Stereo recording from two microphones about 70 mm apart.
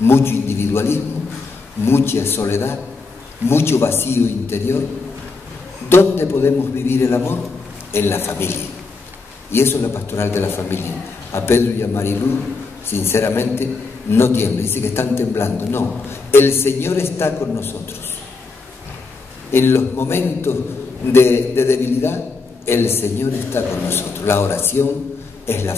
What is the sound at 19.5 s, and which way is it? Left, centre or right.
A man's voice, left.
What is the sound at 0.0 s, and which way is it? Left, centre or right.
A man's voice, left.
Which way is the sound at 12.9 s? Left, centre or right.
Left.